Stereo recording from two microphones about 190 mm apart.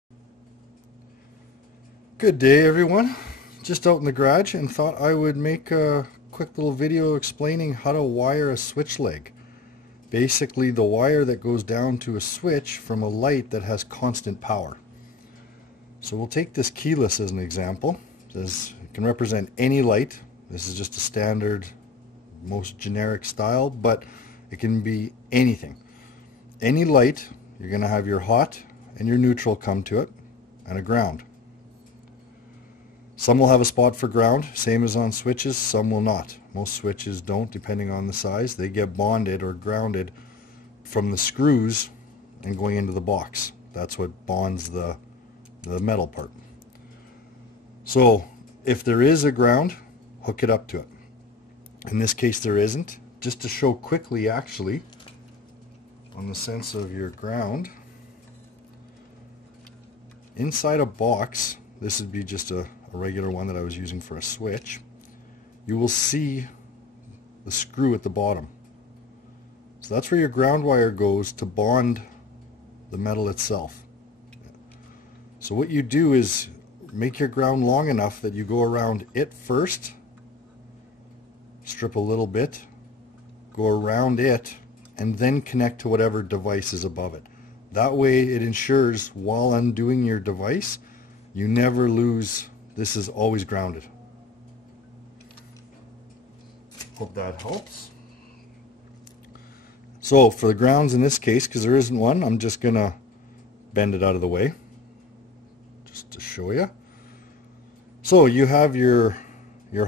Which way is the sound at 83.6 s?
60° left (ahead or behind).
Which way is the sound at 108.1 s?
50° left (ahead or behind).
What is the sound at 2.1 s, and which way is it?
Speech, 50° left (ahead or behind).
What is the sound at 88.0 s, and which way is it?
Speech, 45° left (ahead or behind).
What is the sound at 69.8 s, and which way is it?
Speech, 45° left (ahead or behind).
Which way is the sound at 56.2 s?
55° left (ahead or behind).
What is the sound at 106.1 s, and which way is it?
Speech, 50° left (ahead or behind).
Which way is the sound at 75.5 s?
50° left (ahead or behind).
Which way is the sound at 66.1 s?
45° left (ahead or behind).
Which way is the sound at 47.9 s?
50° left (ahead or behind).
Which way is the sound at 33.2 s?
50° left (ahead or behind).